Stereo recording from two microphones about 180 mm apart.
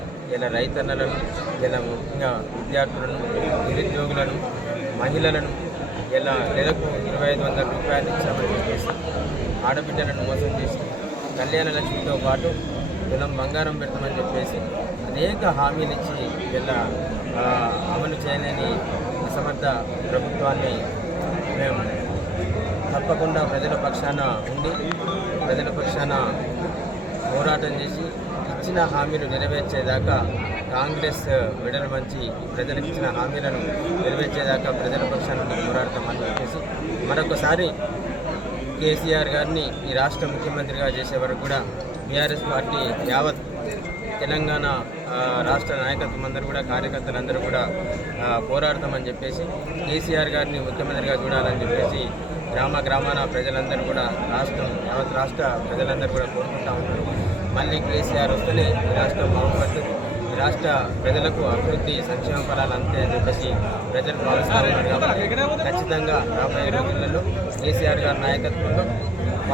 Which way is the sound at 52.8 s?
5° right (ahead or behind).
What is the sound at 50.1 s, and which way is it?
A man's voice, 5° right (ahead or behind).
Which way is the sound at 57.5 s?
Centre (ahead or behind).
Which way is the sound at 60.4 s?
Centre (ahead or behind).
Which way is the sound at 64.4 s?
25° right (ahead or behind).